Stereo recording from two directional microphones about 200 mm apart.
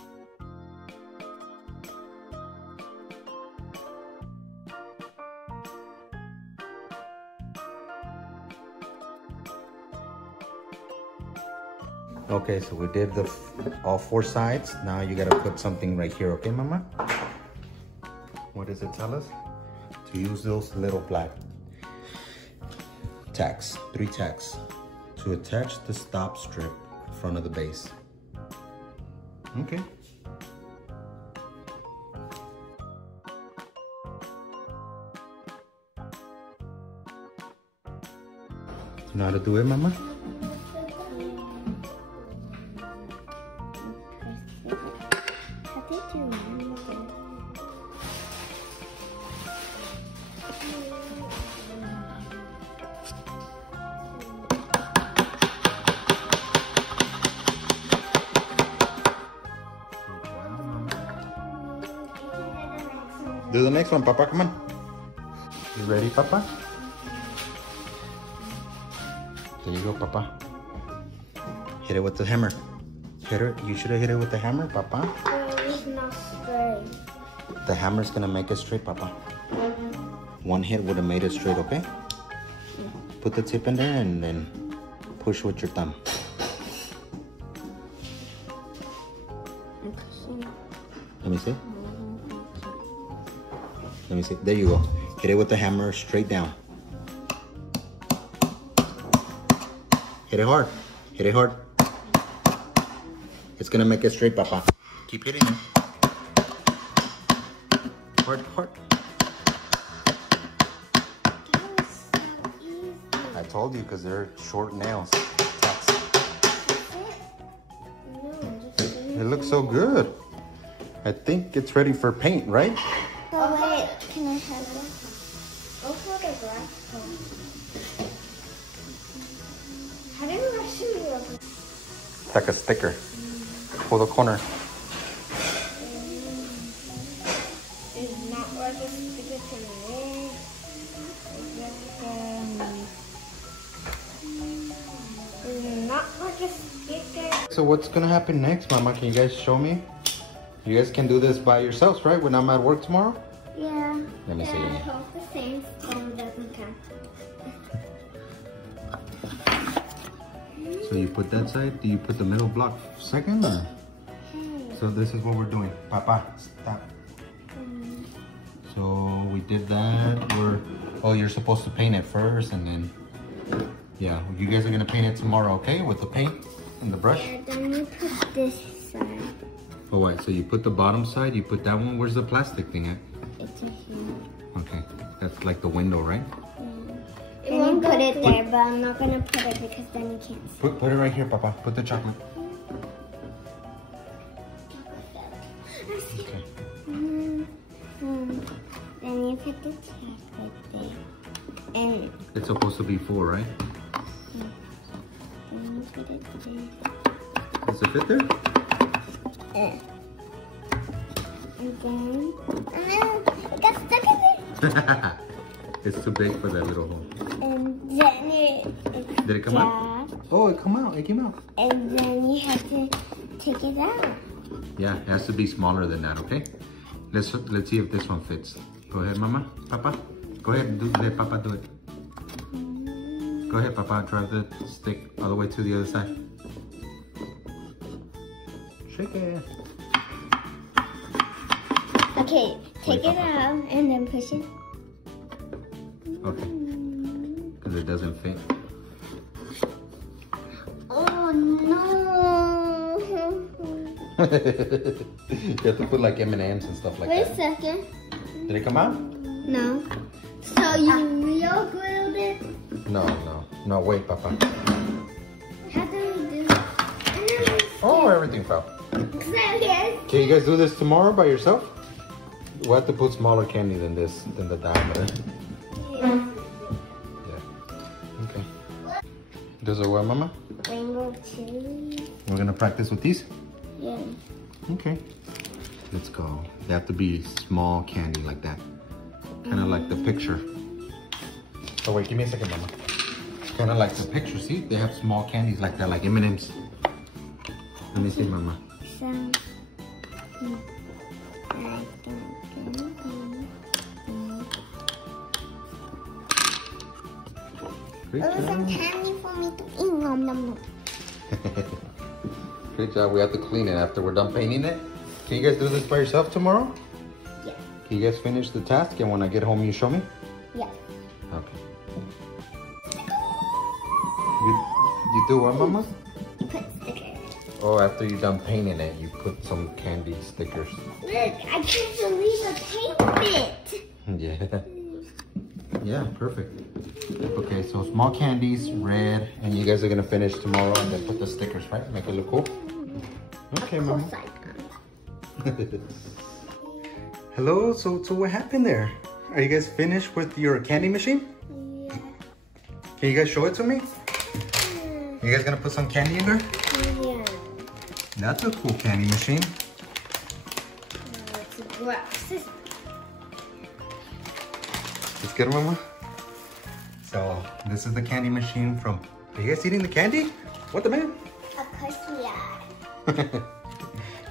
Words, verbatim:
Okay, so we did the all four sides. Now you gotta put something right here, okay, Mama? What does it tell us? To use those little black tacks, three tacks, to attach the stop strip in front of the base. Okay. You know how to do it, Mama? Do the next one, Papa, come on. You ready, Papa? There you go, Papa. Hit it with the hammer. Hit it. You should have hit it with the hammer, Papa. It's not straight. The hammer's gonna make it straight, Papa. One hit would have made it straight, okay? Put the tip in there and then push with your thumb. Let me see. Let me see. There you go. Hit it with the hammer straight down. Hit it hard. Hit it hard. It's gonna make it straight, Papa. Keep hitting it. Hard, hard. I told you because they're short nails. It looks so good. I think it's ready for paint, right? Oh wait, can I have one? Go for the glass one. How do you rush it? It's like a sticker. Pull the corner. It's not like a sticker to me. It's like um, it's not like a sticker. So what's gonna happen next, Mama? Can you guys show me? You guys can do this by yourselves, right? When I'm at work tomorrow? Yeah. Let me yeah, see. I hope the same stone doesn't count. So you put that side, do you put the middle block second? Or? Hey. So this is what we're doing. Papa, stop. Mm. So we did that. We're, oh, you're supposed to paint it first and then, yeah. You guys are gonna paint it tomorrow, okay? With the paint and the brush? Yeah, then you put this side. Oh, wait, so you put the bottom side, you put that one. Where's the plastic thing at? It's in here. Okay, that's like the window, right? Yeah. You won't put it there, but I'm not gonna put it because then you can't see. Put, put it right here, Papa. Put the chocolate. Okay. Mm, mm. Then you put the chocolate there. And it's supposed to be full, right? Yeah. Then you put it there. Does it fit there? Yeah. And then, oh no, it got stuck in there. It's too big for that little hole. And then it, it Did it come out? Oh, it came out. It came out. And then you have to take it out. Yeah, it has to be smaller than that, okay? Let's let's see if this one fits. Go ahead, Mama. Papa. Go ahead and do, let Papa do it. Go ahead, Papa. Drive the stick all the way to the other side. Shake it. Okay, take Wait, it Papa. out and then push it. Okay. Because it doesn't fit. Oh no! You have to put like M and M's and stuff like Wait that. Wait a second. Did it come out? No. So you real glued it? No, no. No, wait, Papa. How do we do it? Oh, everything fell. Can you guys do this tomorrow by yourself? We'll have to put smaller candy than this, than the diameter. Yeah. Yeah. Okay. Does it work, Mama? Rainbow cheese. We're gonna practice with these? Yeah. Okay. Let's go. They have to be small candy like that. Kind of mm. like the picture. Oh wait, give me a second, Mama. Kind of like the picture. See, they have small candies like that, like M and M's. Let me see, Mama. So, Great job. Some candy for me to eat. Nom, nom, nom. Great job. We have to clean it after we're done painting it. Can you guys do this by yourself tomorrow? Yeah. Can you guys finish the task and when I get home you show me? Yeah. Okay. You, you do what, Mama? You put stickers. Oh, after you're done painting it, you put some candy stickers. Look, I can't believe I painted it. Yeah. Yeah, perfect. Okay, so small candies, red, and you guys are gonna finish tomorrow and then put the stickers, right? Make it look cool. Okay, Mama. Hello, so so what happened there? Are you guys finished with your candy machine? Yeah. Can you guys show it to me? Yeah. You guys gonna put some candy in there? Yeah. That's a cool candy machine. No, it's gross. Let's get it, Mama. So this is the candy machine from. Are you guys eating the candy? What the man? Of course we are.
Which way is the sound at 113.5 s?
20° left (ahead or behind).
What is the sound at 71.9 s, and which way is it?
Speech, 15° left (ahead or behind).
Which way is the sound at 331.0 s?
5° left (ahead or behind).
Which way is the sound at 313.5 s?
Centre (ahead or behind).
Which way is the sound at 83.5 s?
5° left (ahead or behind).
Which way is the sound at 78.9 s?
Centre (ahead or behind).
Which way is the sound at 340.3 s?
5° left (ahead or behind).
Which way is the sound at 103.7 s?
35° right (ahead or behind).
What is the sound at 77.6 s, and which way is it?
Speech, 20° left (ahead or behind).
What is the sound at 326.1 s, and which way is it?
Music, centre (ahead or behind).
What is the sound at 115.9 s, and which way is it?
Music, 20° right (ahead or behind).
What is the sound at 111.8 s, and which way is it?
Chopping, 5° right (ahead or behind).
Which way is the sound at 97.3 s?
5° right (ahead or behind).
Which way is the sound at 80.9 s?
Centre (ahead or behind).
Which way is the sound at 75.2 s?
5° right (ahead or behind).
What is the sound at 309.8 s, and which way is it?
Music, centre (ahead or behind).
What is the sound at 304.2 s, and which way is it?
Music, centre (ahead or behind).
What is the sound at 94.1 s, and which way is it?
Speech, 40° right (ahead or behind).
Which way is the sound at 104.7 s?
5° right (ahead or behind).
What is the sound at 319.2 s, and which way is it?
Speech, centre (ahead or behind).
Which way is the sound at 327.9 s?
Centre (ahead or behind).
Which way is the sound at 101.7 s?
5° right (ahead or behind).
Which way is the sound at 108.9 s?
5° right (ahead or behind).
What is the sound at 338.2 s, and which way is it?
Speech, 5° right (ahead or behind).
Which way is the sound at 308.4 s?
Centre (ahead or behind).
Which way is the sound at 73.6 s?
15° left (ahead or behind).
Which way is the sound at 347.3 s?
10° left (ahead or behind).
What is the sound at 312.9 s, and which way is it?
Speech, 25° right (ahead or behind).